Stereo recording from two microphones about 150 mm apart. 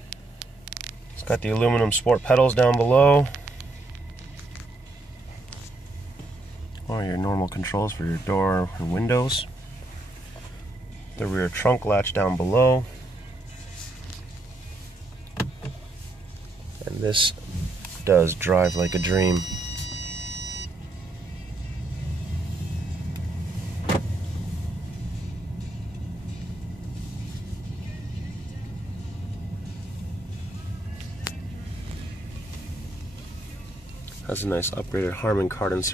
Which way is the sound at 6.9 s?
25° left (ahead or behind).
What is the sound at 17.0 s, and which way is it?
Speech, 35° right (ahead or behind).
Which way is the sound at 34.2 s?
15° left (ahead or behind).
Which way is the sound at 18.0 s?
15° right (ahead or behind).